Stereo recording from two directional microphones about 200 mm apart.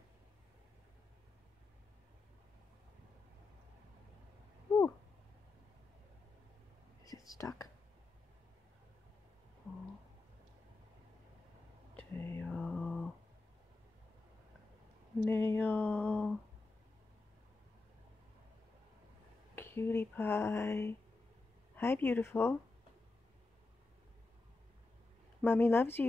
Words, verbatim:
Ooh. Is it stuck? Oh. Tail. Nail. Cutie pie. Hi, beautiful. Mommy loves you.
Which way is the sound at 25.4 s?
10° left (ahead or behind).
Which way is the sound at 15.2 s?
10° left (ahead or behind).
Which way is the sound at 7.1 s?
15° left (ahead or behind).